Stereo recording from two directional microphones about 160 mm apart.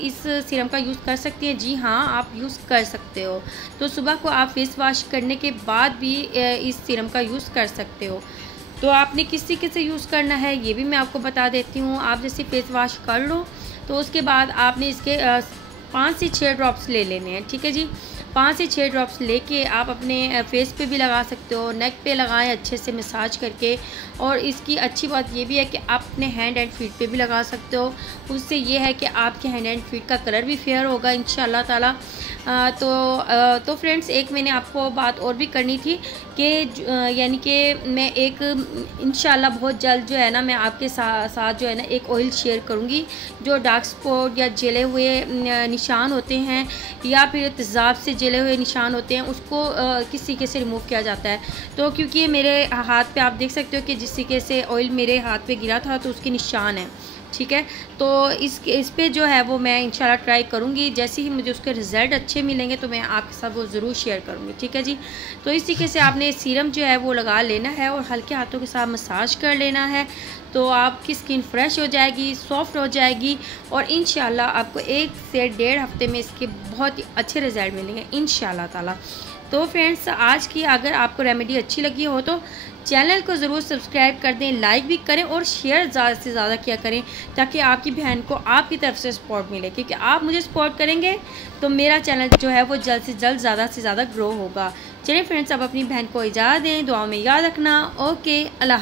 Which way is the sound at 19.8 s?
10° right (ahead or behind).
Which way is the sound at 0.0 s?
10° right (ahead or behind).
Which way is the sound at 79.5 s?
10° right (ahead or behind).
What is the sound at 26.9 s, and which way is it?
Speech, 20° right (ahead or behind).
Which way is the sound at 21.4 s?
20° right (ahead or behind).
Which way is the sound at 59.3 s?
10° right (ahead or behind).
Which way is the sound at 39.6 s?
15° right (ahead or behind).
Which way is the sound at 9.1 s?
5° right (ahead or behind).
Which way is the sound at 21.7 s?
10° right (ahead or behind).